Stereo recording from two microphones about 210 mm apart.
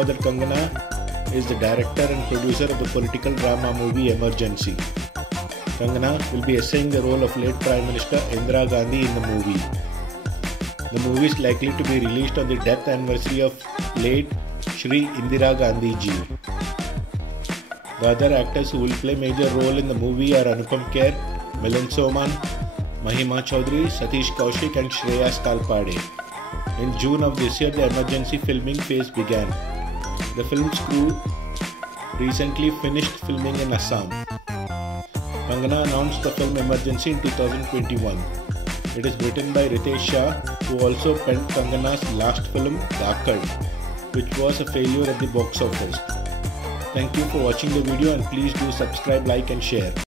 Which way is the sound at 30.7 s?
Centre (ahead or behind).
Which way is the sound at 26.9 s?
40° right (ahead or behind).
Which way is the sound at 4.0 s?
40° right (ahead or behind).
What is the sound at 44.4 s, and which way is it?
Speech, 40° right (ahead or behind).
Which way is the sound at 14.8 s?
40° right (ahead or behind).